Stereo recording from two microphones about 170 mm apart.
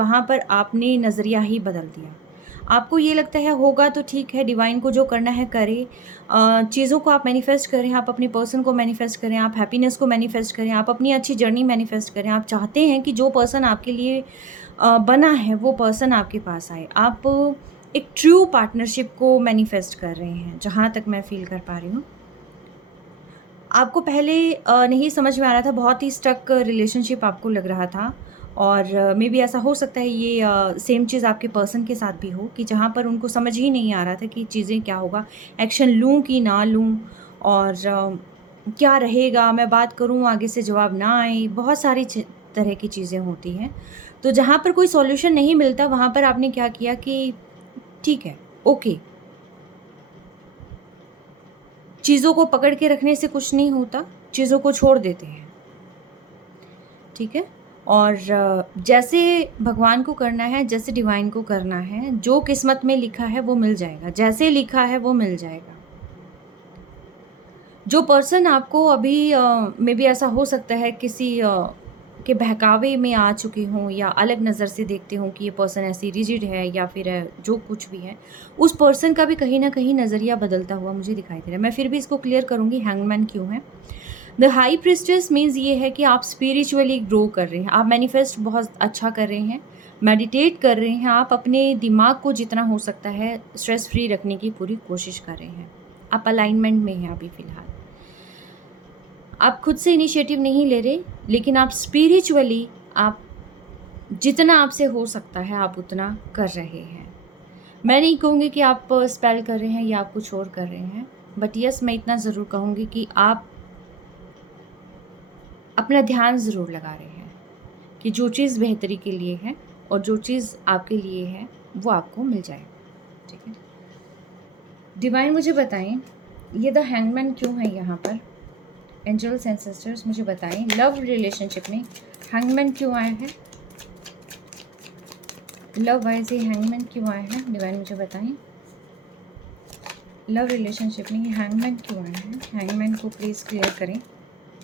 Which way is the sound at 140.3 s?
90° right.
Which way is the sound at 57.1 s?
50° right (ahead or behind).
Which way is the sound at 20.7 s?
50° right (ahead or behind).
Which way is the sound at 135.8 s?
90° right.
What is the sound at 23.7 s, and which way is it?
A woman's voice, 50° right (ahead or behind).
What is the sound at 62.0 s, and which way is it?
A woman's voice, 55° right (ahead or behind).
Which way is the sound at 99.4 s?
50° right (ahead or behind).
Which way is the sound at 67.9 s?
55° right (ahead or behind).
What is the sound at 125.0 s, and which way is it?
A woman's voice, 70° right (ahead or behind).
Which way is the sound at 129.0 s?
80° right.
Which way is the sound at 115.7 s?
50° right (ahead or behind).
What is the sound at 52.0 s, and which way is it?
A woman's voice, 55° right (ahead or behind).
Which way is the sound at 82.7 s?
50° right (ahead or behind).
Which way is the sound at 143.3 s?
70° right (ahead or behind).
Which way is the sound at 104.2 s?
50° right (ahead or behind).